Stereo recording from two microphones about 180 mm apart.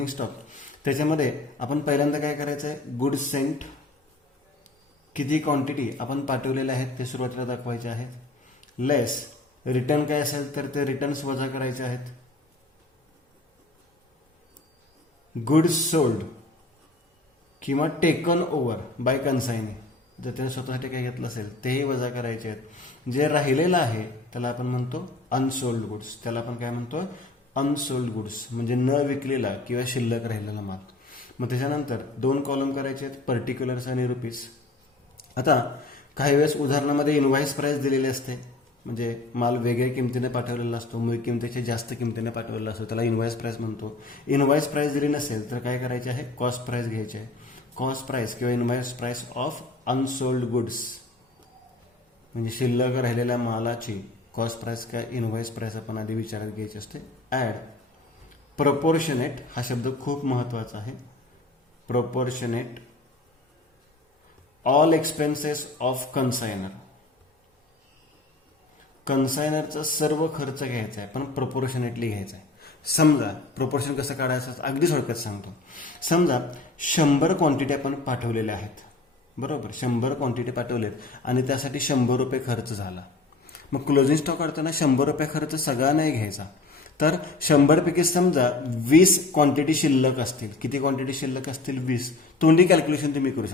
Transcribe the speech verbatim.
Stock. त्याच्यामध्ये आपण पहिल्यांदा काय करायचं आहे, गुड सेंट किती क्वांटिटी आपण पाठवलेले आहेत ते सुरुवातीला दाखवायचे आहेत. लेस रिटर्न काय असेल तर ते रिटर्न्स वजा करायचे आहेत. गुड्स सोल्ड किंवा टेकन ओव्हर बाय कन्सायनी, जर त्याने स्वतःसाठी काय घेतलं असेल तेही वजा करायचे आहेत. जे राहिलेलं आहे त्याला आपण म्हणतो अनसोल्ड गुड्स, त्याला आपण काय म्हणतो अनसोल्ड गुड्स, म्हणजे न विकलेला किंवा शिल्लक राहिलेला माल. मग त्याच्यानंतर दोन कॉलम करायचे आहेत, पर्टिक्युलर्स आणि रुपीज. आता काही वेळेस उदाहरणामध्ये इनव्हॉइस प्राइस दिलेली असते, म्हणजे माल वेगळ्या किमतीने पाठवलेला असतो, मूळ किमतीच्या जास्त किमतीने पाठवलेला असतो, त्याला इनव्हॉइस प्राइस म्हणतो. इनव्हॉइस प्राइस दिली नसेल तर काय करायचे आहे, कॉस्ट प्राइस घ्यायचे आहे. कॉस्ट प्राइस किंवा invoice price of unsold goods, म्हणजे शिल्लक राहिलेल्या मालाची कॉस्ट प्राइस काय इनव्हॉइस प्राइस आपण आधी विचारात घ्यायची असते. ऍड प्रपोर्शनेट हा शब्द खूप महत्वाचा आहे. Proportionate all expenses of consignor, कन्सायनरचा सर्व खर्च घ्यायचा आहे पण प्रपोर्शनेटली घ्यायचा आहे. समजा प्रपोर्शन कसं काढायचं अगदी थोडक्यात सांगतो. समजा शंभर क्वांटिटी आपण पाठवलेल्या आहेत, बरोबर, शंभर क्वांटिटी पाठवलेत आणि त्यासाठी शंभर रुपये खर्च झाला. मग क्लोजिंग स्टॉक काढताना शंभर रुपये खर्च सगळा नाही घ्यायचा, तर शंभर पैकी समजा वीस क्वांटिटी शिल्लक असतील. किती क्वांटिटी शिल्लक असतील, वीस. तोंडी कॅल्क्युलेशन तुम्ही करू शकता.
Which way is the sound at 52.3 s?
50° left (ahead or behind).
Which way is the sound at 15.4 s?
45° left (ahead or behind).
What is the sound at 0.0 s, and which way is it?
A man's voice, 45° left (ahead or behind).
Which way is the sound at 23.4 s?
50° left (ahead or behind).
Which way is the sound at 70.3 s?
50° left (ahead or behind).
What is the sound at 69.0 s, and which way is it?
A man's voice, 50° left (ahead or behind).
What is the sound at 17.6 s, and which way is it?
A man's voice, 45° left (ahead or behind).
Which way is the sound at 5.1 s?
45° left (ahead or behind).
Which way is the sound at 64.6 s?
50° left (ahead or behind).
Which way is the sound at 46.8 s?
50° left (ahead or behind).